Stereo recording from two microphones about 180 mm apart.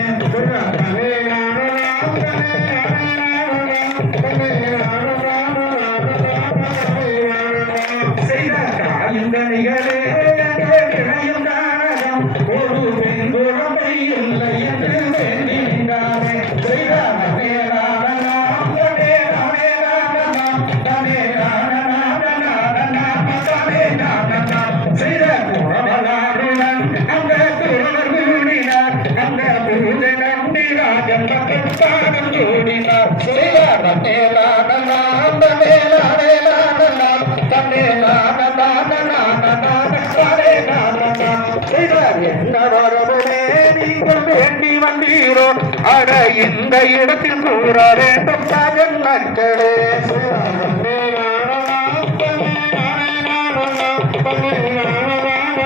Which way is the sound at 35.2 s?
65° left (ahead or behind).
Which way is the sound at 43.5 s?
40° left (ahead or behind).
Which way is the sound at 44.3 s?
25° left (ahead or behind).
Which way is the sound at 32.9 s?
65° left (ahead or behind).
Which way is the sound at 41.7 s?
60° left (ahead or behind).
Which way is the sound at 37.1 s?
60° left (ahead or behind).